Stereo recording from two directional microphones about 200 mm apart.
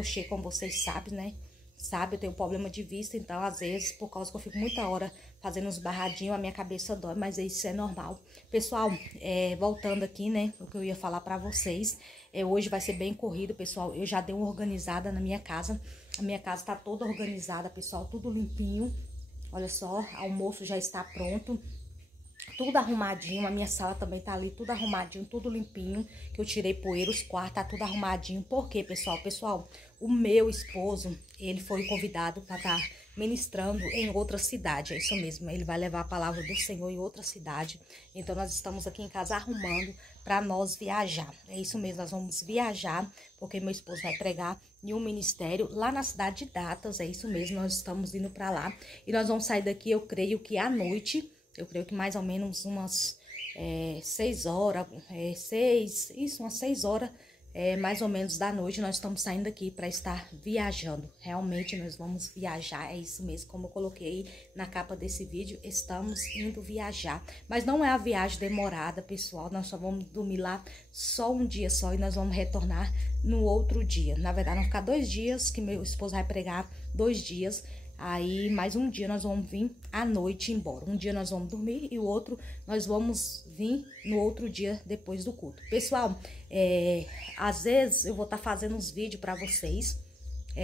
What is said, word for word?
mexer, como vocês sabem, né? Sabe, eu tenho problema de vista, então às vezes, por causa que eu fico muita hora fazendo uns barradinhos, a minha cabeça dói, mas isso é normal. Pessoal, é, voltando aqui, né, o que eu ia falar pra vocês, é, hoje vai ser bem corrido, pessoal. Eu já dei uma organizada na minha casa, a minha casa tá toda organizada, pessoal, tudo limpinho. Olha só, o almoço já está pronto. Tudo arrumadinho, a minha sala também tá ali, tudo arrumadinho, tudo limpinho, que eu tirei poeira, os quartos, tá tudo arrumadinho. Por quê, pessoal? Pessoal, o meu esposo, ele foi convidado para estar ministrando em outra cidade, é isso mesmo, ele vai levar a palavra do Senhor em outra cidade. Então, nós estamos aqui em casa arrumando para nós viajar, é isso mesmo, nós vamos viajar, porque meu esposo vai pregar em um ministério lá na cidade de Datas, é isso mesmo, nós estamos indo para lá. E nós vamos sair daqui, eu creio que à noite... Eu creio que mais ou menos umas é, seis horas, é, seis, isso, umas seis horas, é, mais ou menos da noite, nós estamos saindo aqui para estar viajando. Realmente nós vamos viajar, é isso mesmo, como eu coloquei na capa desse vídeo, estamos indo viajar. Mas não é a viagem demorada, pessoal, nós só vamos dormir lá só um dia só e nós vamos retornar no outro dia. Na verdade, vão ficar dois dias, que meu esposo vai pregar dois dias. Aí, mais um dia nós vamos vir à noite embora. Um dia nós vamos dormir e o outro nós vamos vir no outro dia depois do culto. Pessoal, é, às vezes eu vou estar fazendo uns vídeos para vocês.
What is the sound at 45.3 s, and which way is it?
Speech, 5° left (ahead or behind).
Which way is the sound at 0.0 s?
Centre (ahead or behind).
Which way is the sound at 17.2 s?
15° right (ahead or behind).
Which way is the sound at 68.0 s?
Centre (ahead or behind).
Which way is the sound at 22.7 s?
10° right (ahead or behind).